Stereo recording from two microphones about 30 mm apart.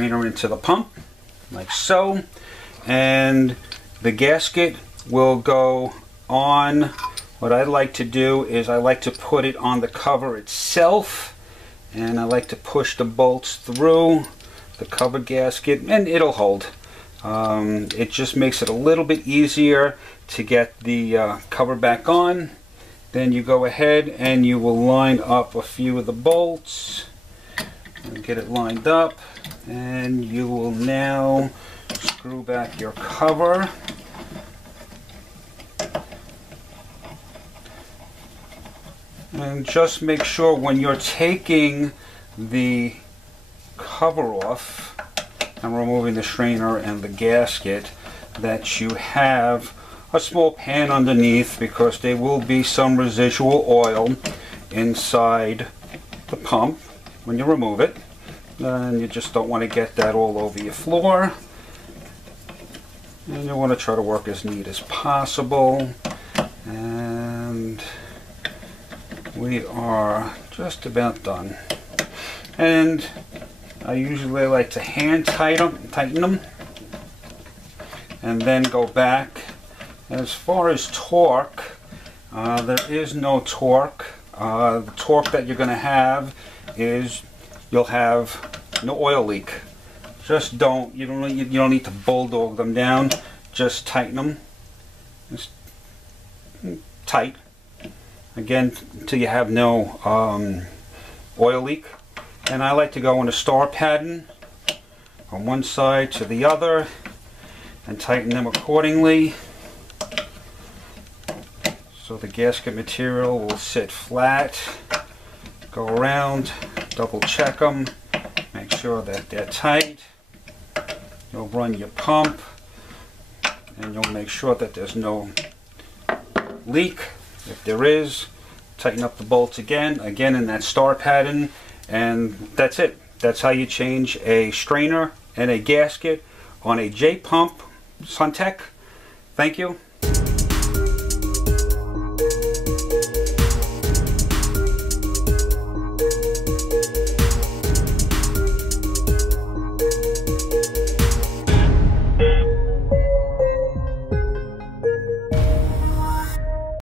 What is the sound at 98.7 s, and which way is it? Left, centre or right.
Speech, centre.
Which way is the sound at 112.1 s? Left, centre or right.
Centre.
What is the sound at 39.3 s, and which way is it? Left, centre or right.
Speech, centre.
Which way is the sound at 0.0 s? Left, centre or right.
Centre.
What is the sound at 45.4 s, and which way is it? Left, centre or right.
Speech, centre.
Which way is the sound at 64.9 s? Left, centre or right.
Centre.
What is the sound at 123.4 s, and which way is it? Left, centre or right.
Tick-tock, centre.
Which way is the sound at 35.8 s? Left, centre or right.
Centre.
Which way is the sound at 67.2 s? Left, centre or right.
Centre.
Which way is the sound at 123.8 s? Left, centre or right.
Centre.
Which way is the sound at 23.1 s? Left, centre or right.
Centre.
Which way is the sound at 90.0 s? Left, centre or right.
Centre.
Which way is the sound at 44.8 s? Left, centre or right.
Centre.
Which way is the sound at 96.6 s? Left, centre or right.
Centre.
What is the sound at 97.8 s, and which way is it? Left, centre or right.
Tick-tock, centre.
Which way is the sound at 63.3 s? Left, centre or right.
Centre.